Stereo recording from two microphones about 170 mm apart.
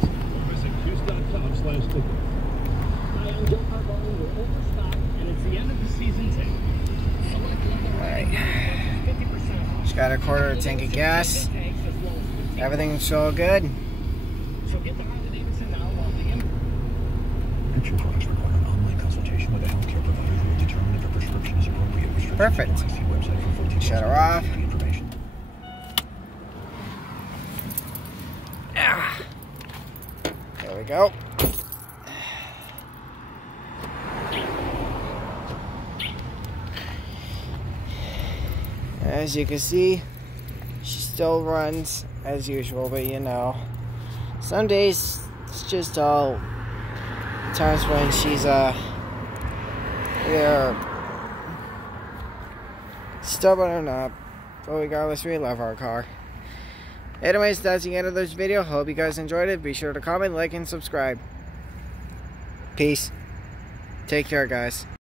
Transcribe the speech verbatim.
Just got a quarter of a tank of gas. Everything's so good. Perfect. Shut her off. Ah. There we go. As you can see, she still runs as usual, but you know, some days it's just all times when she's uh either stubborn or not, but regardless, we love our car. Anyways, that's the end of this video. Hope you guys enjoyed it. Be sure to comment, like, and subscribe. Peace. Take care, guys.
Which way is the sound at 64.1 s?
Centre (ahead or behind).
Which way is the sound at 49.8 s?
55° right (ahead or behind).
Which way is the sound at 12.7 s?
Centre (ahead or behind).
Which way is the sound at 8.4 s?
10° right (ahead or behind).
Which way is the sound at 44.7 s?
40° right (ahead or behind).